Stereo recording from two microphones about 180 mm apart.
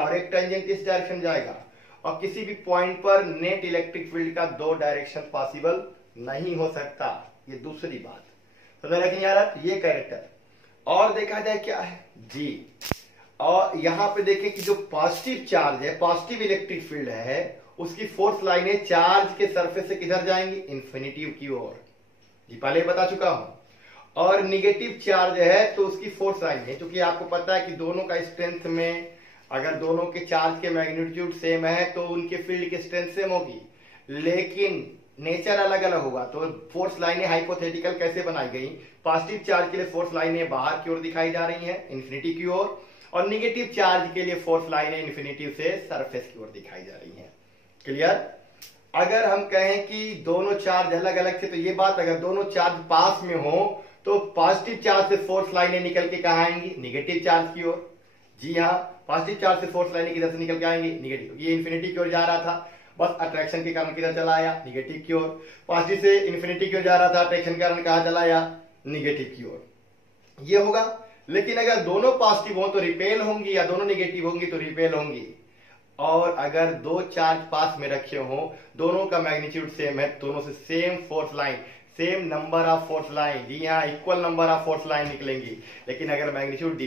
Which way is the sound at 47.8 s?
10° left (ahead or behind).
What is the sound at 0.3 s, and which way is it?
Speech, 10° left (ahead or behind).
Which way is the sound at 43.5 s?
10° left (ahead or behind).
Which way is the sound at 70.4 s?
10° left (ahead or behind).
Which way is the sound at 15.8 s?
10° left (ahead or behind).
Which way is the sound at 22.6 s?
10° left (ahead or behind).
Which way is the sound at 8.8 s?
15° left (ahead or behind).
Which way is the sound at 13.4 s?
10° left (ahead or behind).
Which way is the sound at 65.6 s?
10° left (ahead or behind).